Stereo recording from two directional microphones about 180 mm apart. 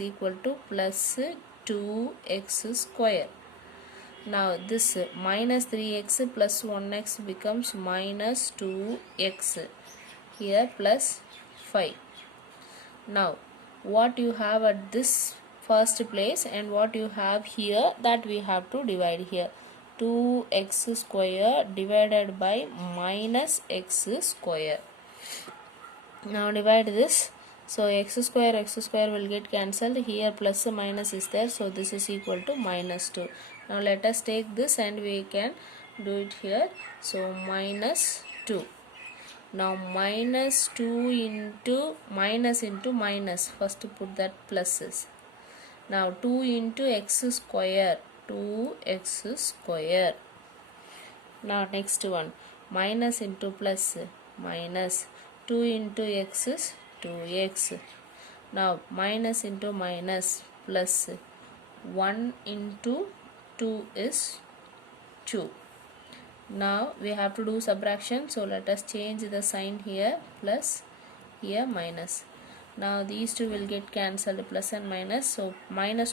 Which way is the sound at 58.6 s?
50° left (ahead or behind).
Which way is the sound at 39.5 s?
50° left (ahead or behind).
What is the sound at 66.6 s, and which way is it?
Speech, 55° left (ahead or behind).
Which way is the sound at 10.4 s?
50° left (ahead or behind).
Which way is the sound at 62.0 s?
60° left (ahead or behind).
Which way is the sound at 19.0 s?
40° left (ahead or behind).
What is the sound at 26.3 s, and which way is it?
Speech, 45° left (ahead or behind).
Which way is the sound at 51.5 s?
40° left (ahead or behind).